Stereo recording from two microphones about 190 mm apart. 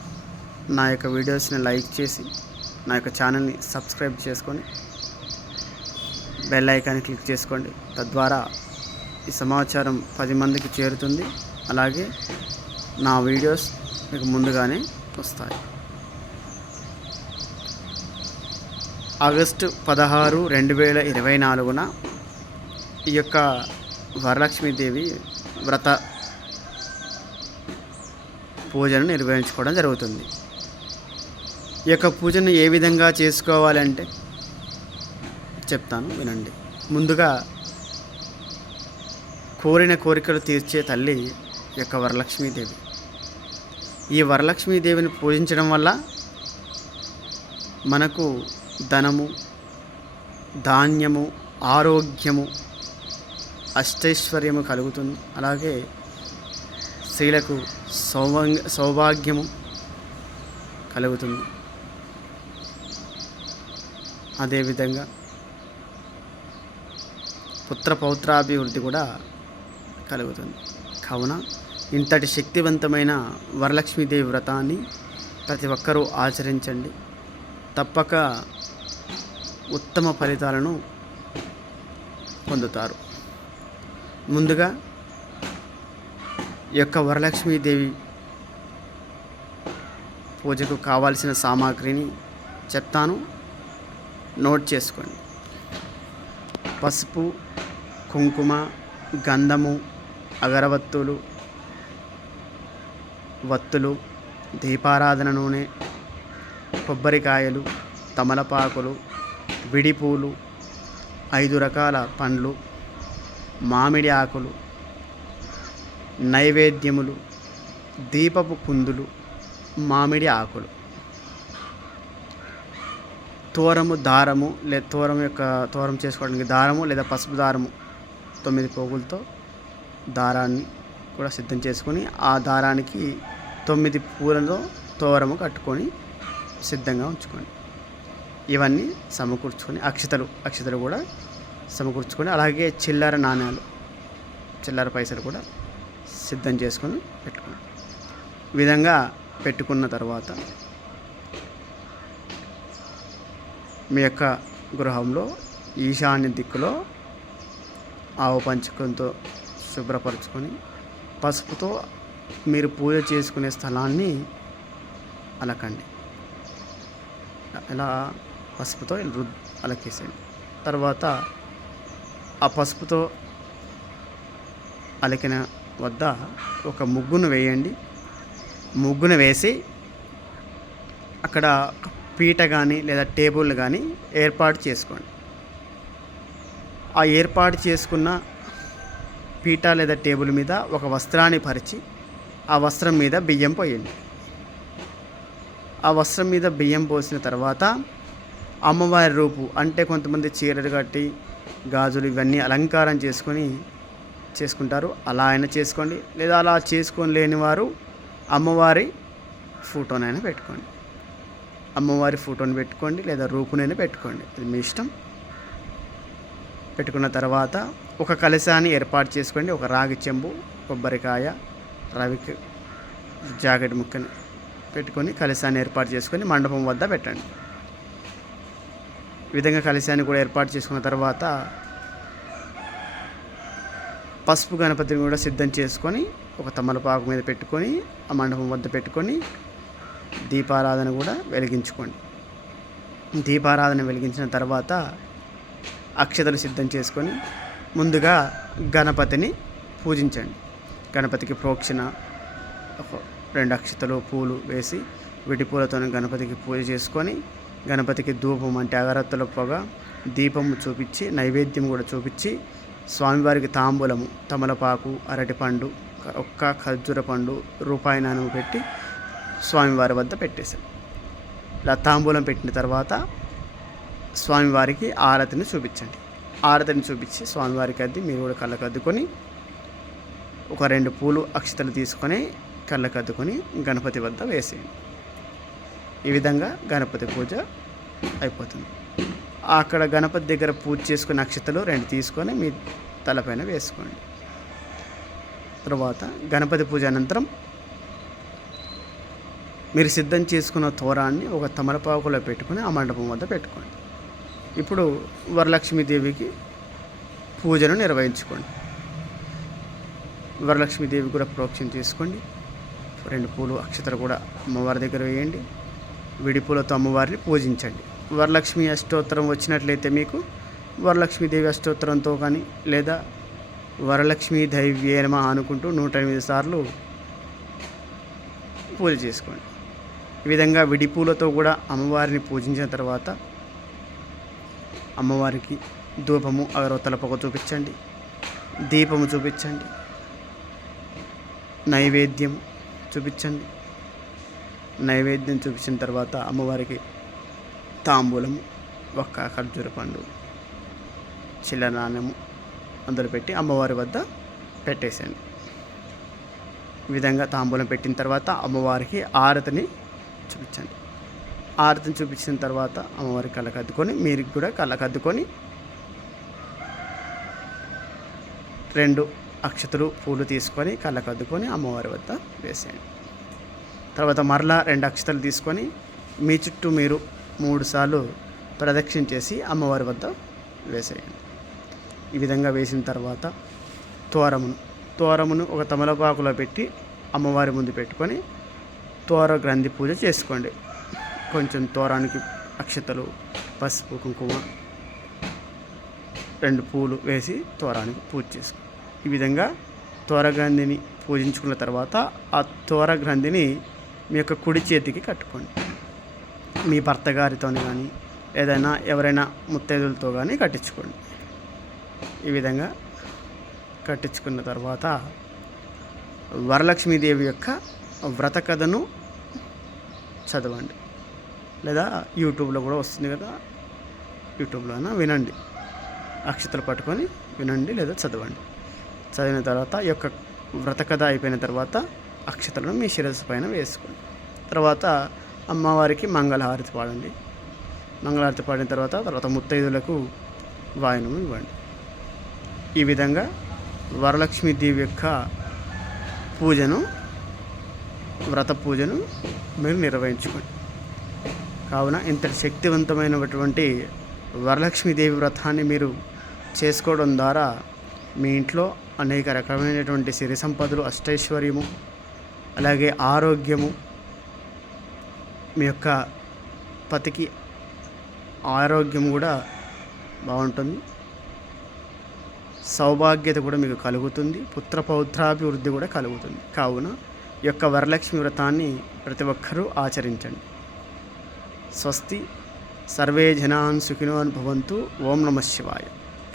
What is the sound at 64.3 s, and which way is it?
A man's voice, 20° left (ahead or behind).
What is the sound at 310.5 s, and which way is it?
A man's voice, 15° left (ahead or behind).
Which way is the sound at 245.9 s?
15° left (ahead or behind).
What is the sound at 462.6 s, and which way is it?
Speech, 15° left (ahead or behind).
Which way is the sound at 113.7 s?
15° left (ahead or behind).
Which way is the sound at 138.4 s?
15° left (ahead or behind).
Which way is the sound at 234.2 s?
15° left (ahead or behind).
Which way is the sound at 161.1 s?
15° left (ahead or behind).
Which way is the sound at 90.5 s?
15° left (ahead or behind).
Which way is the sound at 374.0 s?
15° left (ahead or behind).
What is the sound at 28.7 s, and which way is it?
Speech, 15° left (ahead or behind).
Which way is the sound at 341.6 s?
15° left (ahead or behind).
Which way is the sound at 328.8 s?
15° left (ahead or behind).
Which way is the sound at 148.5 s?
15° left (ahead or behind).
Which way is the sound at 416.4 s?
15° left (ahead or behind).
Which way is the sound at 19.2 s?
15° left (ahead or behind).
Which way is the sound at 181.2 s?
15° left (ahead or behind).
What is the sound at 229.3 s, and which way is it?
A man's voice, 15° left (ahead or behind).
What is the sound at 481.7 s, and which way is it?
A man's voice, 15° left (ahead or behind).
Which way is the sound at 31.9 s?
20° left (ahead or behind).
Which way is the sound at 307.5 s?
15° left (ahead or behind).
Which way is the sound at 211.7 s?
20° left (ahead or behind).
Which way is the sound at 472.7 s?
15° left (ahead or behind).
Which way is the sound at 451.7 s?
15° left (ahead or behind).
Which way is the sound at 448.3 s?
15° left (ahead or behind).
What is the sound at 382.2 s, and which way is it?
Speech, 15° left (ahead or behind).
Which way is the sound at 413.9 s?
15° left (ahead or behind).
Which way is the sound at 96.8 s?
15° left (ahead or behind).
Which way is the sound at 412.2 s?
15° left (ahead or behind).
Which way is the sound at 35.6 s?
20° left (ahead or behind).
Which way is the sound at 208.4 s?
15° left (ahead or behind).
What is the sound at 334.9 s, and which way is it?
A man's voice, 20° left (ahead or behind).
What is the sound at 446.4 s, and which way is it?
Speech, 15° left (ahead or behind).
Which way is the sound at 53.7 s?
20° left (ahead or behind).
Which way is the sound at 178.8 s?
20° left (ahead or behind).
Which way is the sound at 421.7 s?
15° left (ahead or behind).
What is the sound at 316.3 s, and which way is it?
A man's voice, 15° left (ahead or behind).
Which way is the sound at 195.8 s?
15° left (ahead or behind).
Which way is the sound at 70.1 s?
20° left (ahead or behind).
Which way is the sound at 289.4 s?
15° left (ahead or behind).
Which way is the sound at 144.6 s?
15° left (ahead or behind).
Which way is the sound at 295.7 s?
15° left (ahead or behind).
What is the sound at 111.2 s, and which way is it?
Speech, 15° left (ahead or behind).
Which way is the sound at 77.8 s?
15° left (ahead or behind).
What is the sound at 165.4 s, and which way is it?
A man's voice, 15° left (ahead or behind).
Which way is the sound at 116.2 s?
15° left (ahead or behind).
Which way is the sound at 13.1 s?
15° left (ahead or behind).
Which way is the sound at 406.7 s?
15° left (ahead or behind).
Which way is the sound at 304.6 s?
15° left (ahead or behind).